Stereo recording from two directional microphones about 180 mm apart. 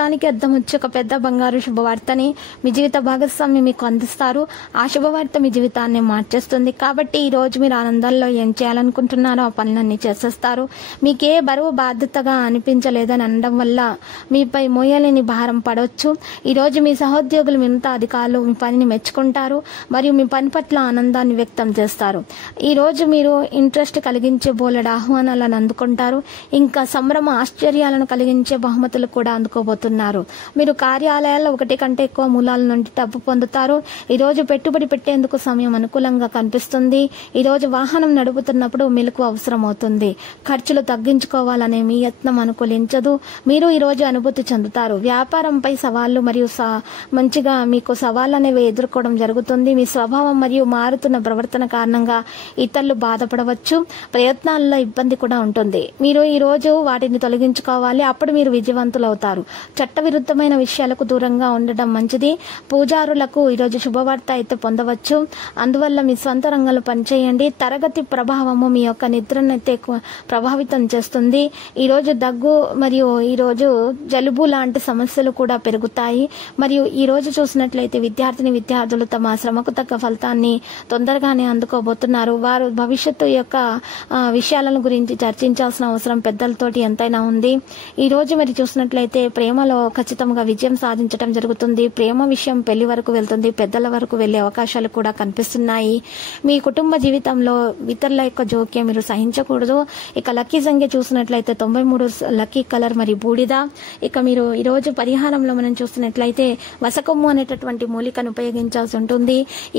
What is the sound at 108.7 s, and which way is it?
A woman's voice, 45° left (ahead or behind).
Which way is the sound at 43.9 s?
40° left (ahead or behind).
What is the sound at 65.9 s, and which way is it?
A woman's voice, 40° left (ahead or behind).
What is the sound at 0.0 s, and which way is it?
A woman's voice, 45° left (ahead or behind).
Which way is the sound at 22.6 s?
45° left (ahead or behind).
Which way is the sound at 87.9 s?
40° left (ahead or behind).